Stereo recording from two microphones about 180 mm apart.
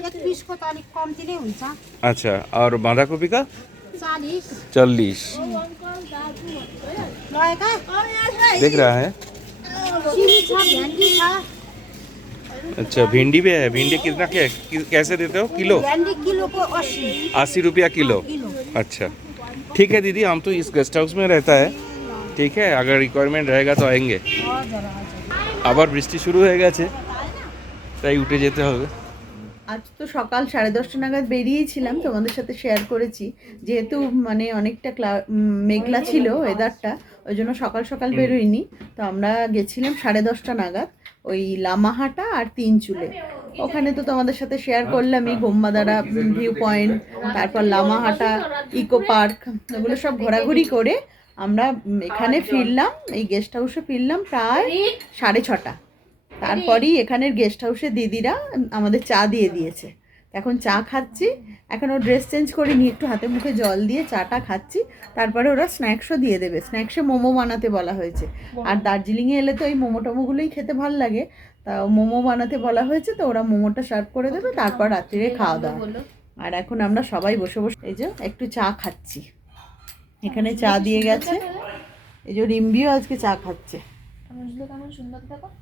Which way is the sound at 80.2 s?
10° left (ahead or behind).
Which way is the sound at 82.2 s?
10° right (ahead or behind).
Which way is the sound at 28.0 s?
5° left (ahead or behind).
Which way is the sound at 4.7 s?
5° left (ahead or behind).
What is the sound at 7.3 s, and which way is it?
Speech, 25° left (ahead or behind).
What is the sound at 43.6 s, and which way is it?
A woman's voice, 5° left (ahead or behind).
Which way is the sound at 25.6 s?
Centre (ahead or behind).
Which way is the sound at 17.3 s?
Centre (ahead or behind).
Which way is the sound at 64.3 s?
5° left (ahead or behind).